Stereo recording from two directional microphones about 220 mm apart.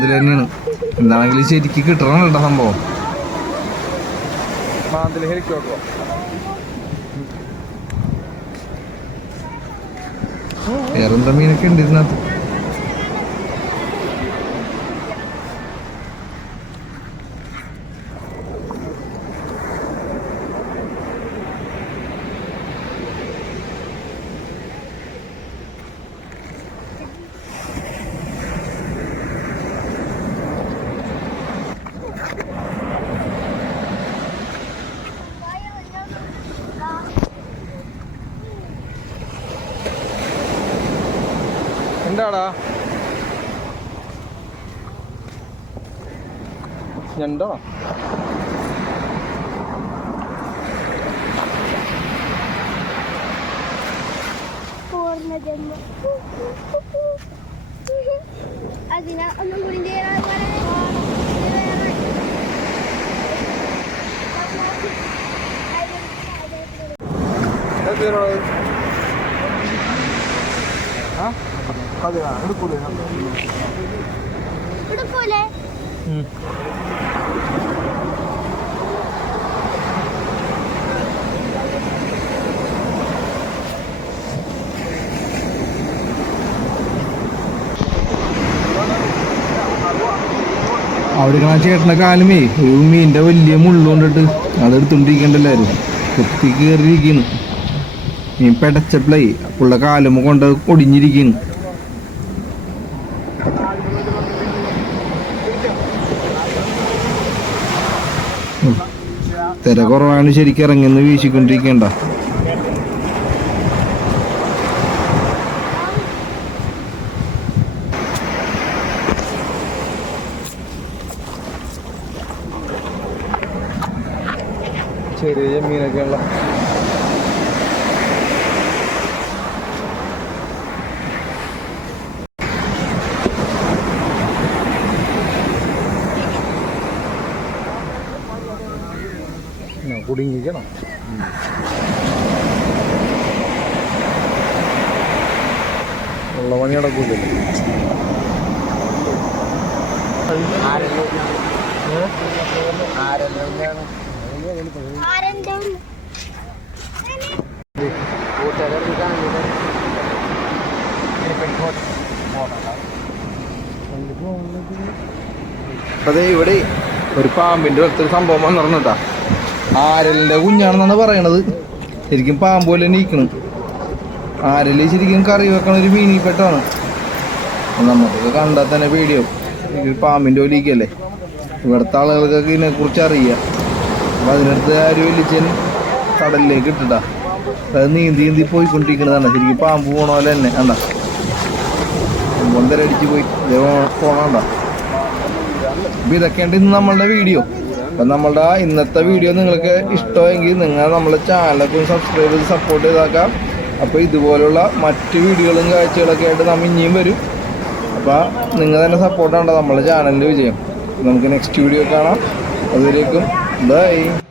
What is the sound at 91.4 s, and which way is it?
Speech, 5° right (ahead or behind).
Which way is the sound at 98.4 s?
10° right (ahead or behind).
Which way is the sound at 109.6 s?
10° right (ahead or behind).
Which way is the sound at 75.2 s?
25° right (ahead or behind).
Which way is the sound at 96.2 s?
50° right (ahead or behind).